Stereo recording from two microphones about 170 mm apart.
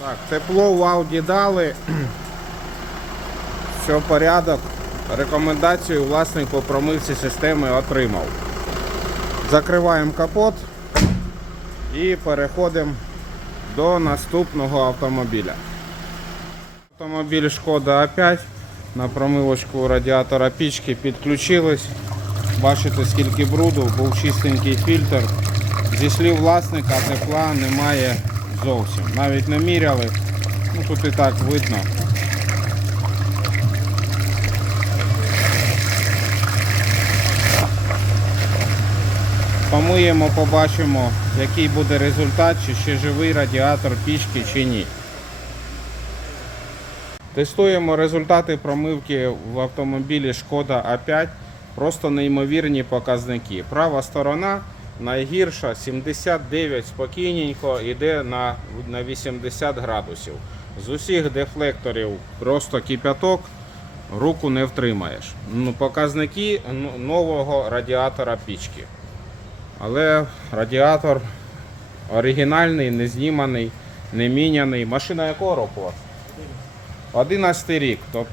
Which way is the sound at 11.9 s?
10° right (ahead or behind).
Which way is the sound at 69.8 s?
5° right (ahead or behind).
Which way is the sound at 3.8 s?
15° right (ahead or behind).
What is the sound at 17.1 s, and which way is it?
Speech, 10° right (ahead or behind).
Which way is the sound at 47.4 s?
5° right (ahead or behind).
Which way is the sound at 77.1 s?
5° left (ahead or behind).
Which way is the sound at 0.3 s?
5° right (ahead or behind).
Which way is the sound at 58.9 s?
Centre (ahead or behind).